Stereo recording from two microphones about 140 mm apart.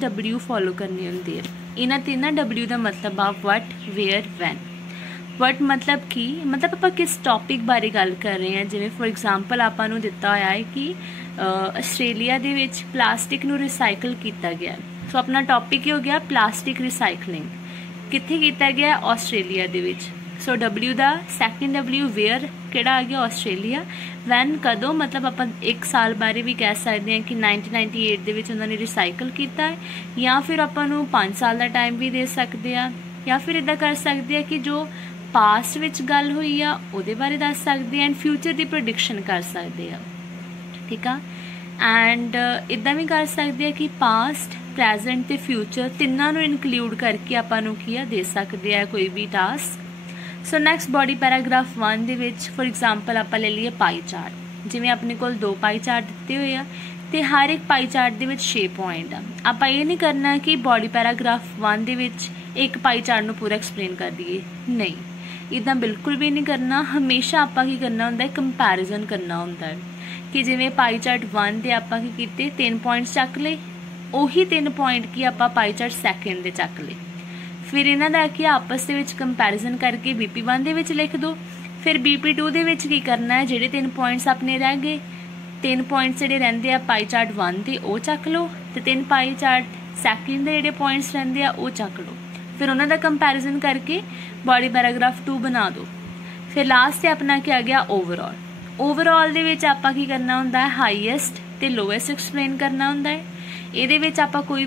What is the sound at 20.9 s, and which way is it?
A woman's voice, 10° right (ahead or behind).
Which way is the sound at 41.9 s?
10° right (ahead or behind).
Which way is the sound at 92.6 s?
10° right (ahead or behind).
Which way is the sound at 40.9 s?
5° right (ahead or behind).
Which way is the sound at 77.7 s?
15° right (ahead or behind).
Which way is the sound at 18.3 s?
5° right (ahead or behind).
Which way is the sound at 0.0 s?
5° right (ahead or behind).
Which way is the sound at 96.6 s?
10° right (ahead or behind).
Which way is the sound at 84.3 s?
10° right (ahead or behind).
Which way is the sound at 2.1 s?
15° right (ahead or behind).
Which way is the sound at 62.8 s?
10° right (ahead or behind).